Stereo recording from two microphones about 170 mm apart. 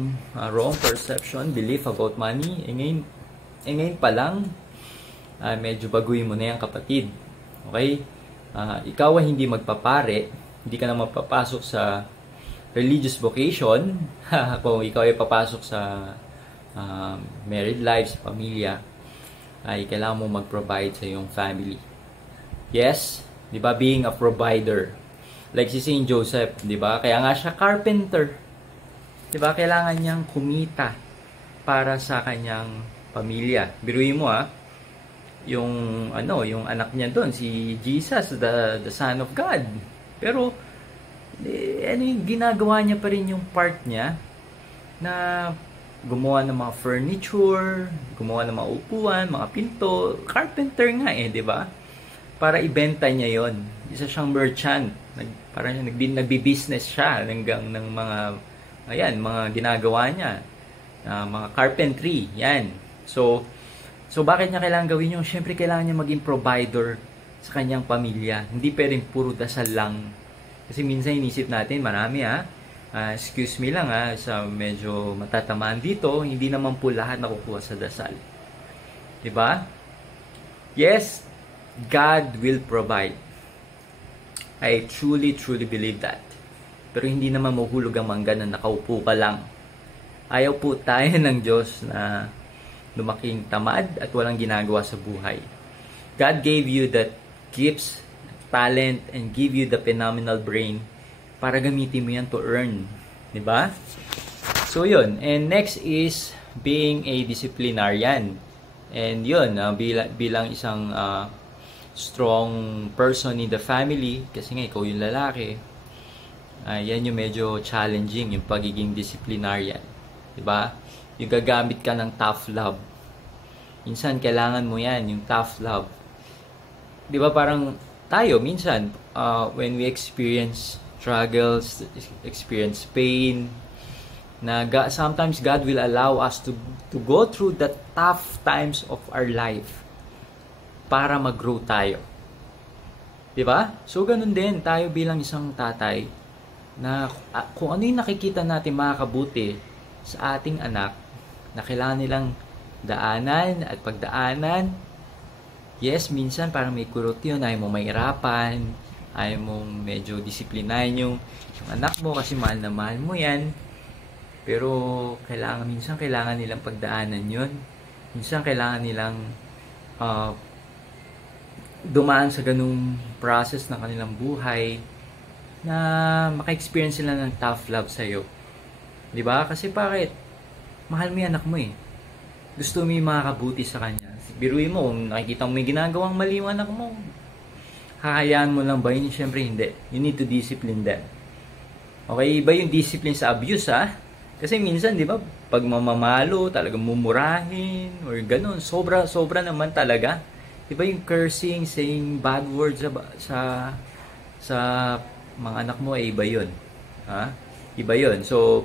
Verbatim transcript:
uh, wrong perception, belief about money, eh ngayon, eh ngayon pa lang, uh, medyo baguhin mo na yan, kapatid. Okay? Uh, ikaw ay hindi magpapare, hindi ka na magpapasok sa religious vocation, kung ikaw ay papasok sa uh, married life, sa pamilya, ay kailangan mo mag-provide sa iyong family. Yes, di ba, being a provider. Like si Saint Joseph, di ba? Kaya nga siya carpenter. Di ba? Kailangan niyang kumita para sa kanyang pamilya. Biruin mo ah, yung ano, yung anak niya doon, si Jesus, the the Son of God. Pero eh, ano yung ginagawa niya pa rin yung part niya na gumawa ng mga furniture, gumawa ng mga upuan, mga pinto, carpenter nga eh, di ba? Para ibenta niya yon. Isa siyang merchant. Nag, parang nagbi-business siya hanggang ng mga ayan, mga ginagawa niya. Uh, mga carpentry, yan. So, so bakit niya kailangan gawin yun? Siyempre, kailangan niya maging provider sa kanyang pamilya. Hindi pwedeng puro dasal lang. Kasi minsan inisip natin, marami ha, uh, excuse me lang ha, sa medyo matatamaan dito, hindi naman po lahat nakukuha sa dasal. Diba? Yes, God will provide. I truly, truly believe that. Pero hindi naman mahuhulog ang mangga na nakaupo ka lang. Ayaw po tayo ng Diyos na lumaking tamad at walang ginagawa sa buhay. God gave you that gifts, talent, and give you the phenomenal brain para gamitin mo yan to earn. Diba? So yun. And next is being a disciplinarian. And yun, uh, bilang, bilang isang uh, strong person in the family, kasi nga ikaw yung lalaki, uh, yan yung medyo challenging, yung pagiging disciplinarian. Diba? Yung gagamit ka ng tough love. Minsan, kailangan mo yan, yung tough love. Diba parang tayo, minsan, uh, when we experience struggles, experience pain, na sometimes God will allow us to, to go through the tough times of our life para mag-grow tayo. Diba? So, ganun din, tayo bilang isang tatay, na uh, kung ano yung nakikita natin makakabuti sa ating anak, na kailangan nilang daanan at pagdaanan. Yes, minsan parang may kurot yun, ayaw mong mahirapan, ayaw mong medyo disiplinahin yung, yung anak mo kasi mahal na mahal mo yan. Pero kailangan, minsan kailangan nilang pagdaanan yun. Minsan kailangan nilang uh, dumaan sa ganung process ng kanilang buhay na maka-experience sila ng tough love sa'yo. Diba? Kasi bakit? Mahal mo yung anak mo eh. Gusto mo yung makakabuti sa kanya. Biruin mo, kung nakikita mo may ginagawang mali yung anak mo, kakayaan mo lang ba yun? Siyempre hindi. You need to discipline them. Okay? Iba yung discipline sa abuse ha? Kasi minsan, di ba, pag mamamalo, talagang mumurahin, or ganun, sobra, sobra naman talaga. Di ba yung cursing, saying bad words sa, sa, sa mga anak mo, eh, iba yun. Ha? Iba yun. So,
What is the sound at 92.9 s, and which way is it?
Speech, 5° left (ahead or behind).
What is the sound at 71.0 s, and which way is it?
Speech, 10° left (ahead or behind).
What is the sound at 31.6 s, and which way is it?
Speech, 10° left (ahead or behind).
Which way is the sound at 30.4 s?
20° right (ahead or behind).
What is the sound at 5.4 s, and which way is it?
Speech, centre (ahead or behind).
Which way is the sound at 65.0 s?
10° left (ahead or behind).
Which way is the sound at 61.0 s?
5° left (ahead or behind).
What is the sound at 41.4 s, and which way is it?
Speech, centre (ahead or behind).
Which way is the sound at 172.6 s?
Centre (ahead or behind).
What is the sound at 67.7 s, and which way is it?
Speech, centre (ahead or behind).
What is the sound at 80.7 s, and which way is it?
Speech, 10° left (ahead or behind).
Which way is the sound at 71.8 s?
Centre (ahead or behind).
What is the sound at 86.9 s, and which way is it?
Speech, 15° left (ahead or behind).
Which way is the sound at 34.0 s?
15° left (ahead or behind).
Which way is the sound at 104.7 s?
5° left (ahead or behind).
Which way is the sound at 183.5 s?
20° right (ahead or behind).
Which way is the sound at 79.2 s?
10° left (ahead or behind).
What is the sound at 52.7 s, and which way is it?
Speech, 10° left (ahead or behind).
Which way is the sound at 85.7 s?
5° left (ahead or behind).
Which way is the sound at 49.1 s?
Centre (ahead or behind).